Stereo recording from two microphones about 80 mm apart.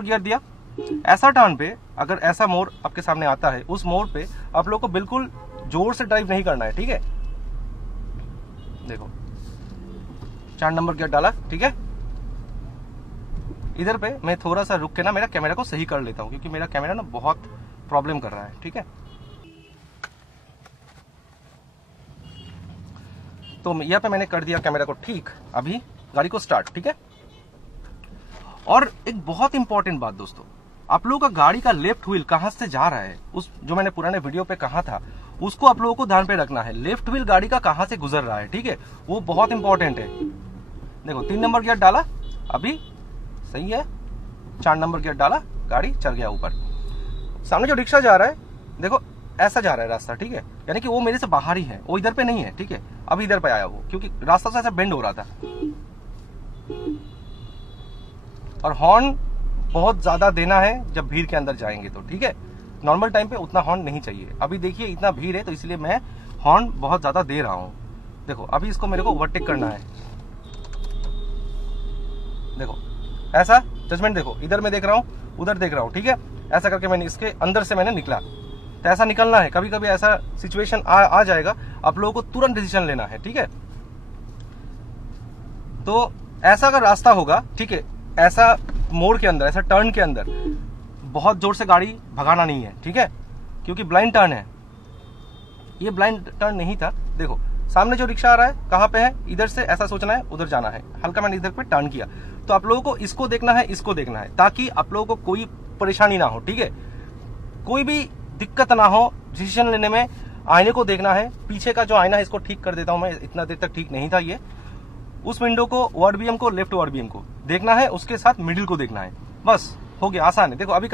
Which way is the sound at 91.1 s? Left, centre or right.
Left.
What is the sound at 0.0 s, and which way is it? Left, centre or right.
Speech, left.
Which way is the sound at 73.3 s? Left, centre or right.
Left.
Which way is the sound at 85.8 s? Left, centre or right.
Left.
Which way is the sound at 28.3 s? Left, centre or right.
Left.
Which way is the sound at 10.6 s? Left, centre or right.
Left.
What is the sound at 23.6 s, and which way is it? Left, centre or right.
Speech, left.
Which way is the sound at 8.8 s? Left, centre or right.
Left.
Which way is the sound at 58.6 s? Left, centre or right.
Left.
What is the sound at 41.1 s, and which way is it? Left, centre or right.
Speech, left.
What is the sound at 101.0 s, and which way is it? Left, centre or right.
A man's voice, left.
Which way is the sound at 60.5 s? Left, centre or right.
Left.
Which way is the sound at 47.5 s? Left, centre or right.
Left.